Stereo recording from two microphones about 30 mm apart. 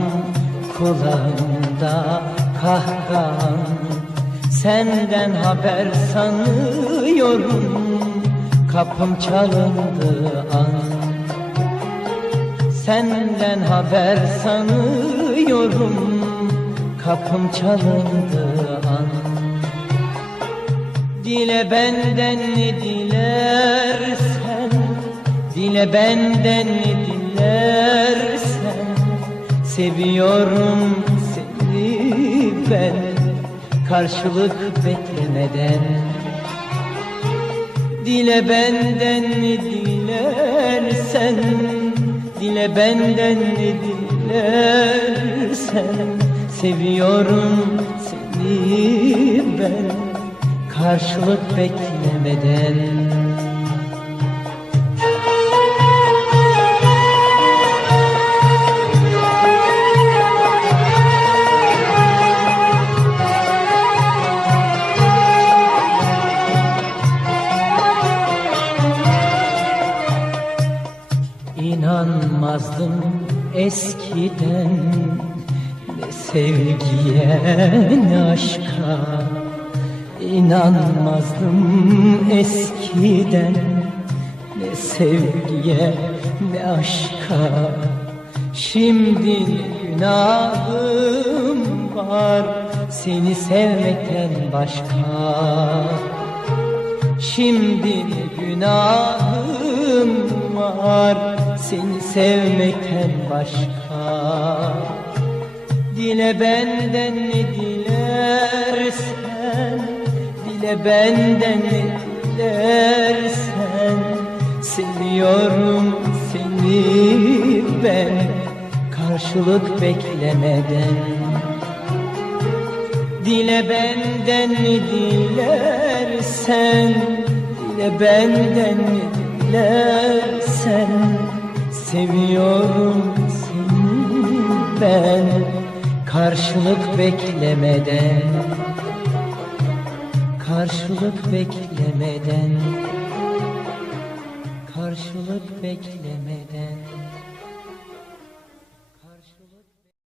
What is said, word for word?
kulağımda kahkahan, senden haber sanıyorum, kapım çalındı an. Senden haber sanıyorum, kapım çalındı an. Dile benden ne dilersen, dile benden ne dilersen, seviyorum seni ben, karşılık beklemeden. Dile benden ne dilersen, dile benden ne dilersen, seviyorum seni ben, karşılık beklemeden. İnanmazdım eskiden ne sevgiye ne aşka, İnanmazdım eskiden ne sevgiye ne aşka. Şimdi günahım var seni sevmekten başka. Şimdi günahım var seni sevmekten başka. Dile benden ne dilersen, dile benden ne dilersen, seviyorum seni ben, karşılık beklemeden. Dile benden ne dilersen, dile benden ne dilersen, seviyorum seni ben, karşılık beklemeden. Karşılık beklemeden, karşılık beklemeden.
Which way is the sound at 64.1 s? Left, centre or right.
Centre.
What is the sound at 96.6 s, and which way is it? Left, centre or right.
Music, left.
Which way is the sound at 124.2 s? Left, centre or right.
Centre.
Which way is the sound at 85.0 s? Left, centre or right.
Left.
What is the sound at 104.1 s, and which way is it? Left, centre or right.
Speech, left.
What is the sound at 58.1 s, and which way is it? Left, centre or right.
Music, left.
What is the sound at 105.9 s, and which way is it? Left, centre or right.
Speech, left.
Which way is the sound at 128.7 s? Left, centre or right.
Left.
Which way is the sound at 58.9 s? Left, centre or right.
Centre.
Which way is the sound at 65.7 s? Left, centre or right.
Left.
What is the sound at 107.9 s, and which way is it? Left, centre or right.
Music, left.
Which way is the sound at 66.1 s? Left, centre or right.
Left.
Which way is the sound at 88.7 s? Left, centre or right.
Left.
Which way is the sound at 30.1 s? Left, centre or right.
Left.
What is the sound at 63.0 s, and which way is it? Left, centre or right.
Music, centre.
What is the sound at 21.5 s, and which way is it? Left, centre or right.
Music, left.